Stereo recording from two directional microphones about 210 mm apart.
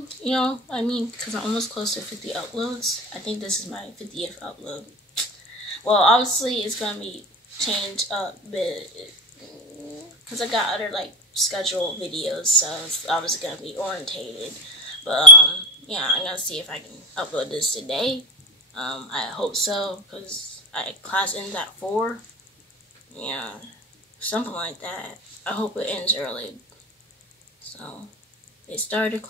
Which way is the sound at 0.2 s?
5° left (ahead or behind).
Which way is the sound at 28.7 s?
5° left (ahead or behind).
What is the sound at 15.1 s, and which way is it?
Speech, 5° left (ahead or behind).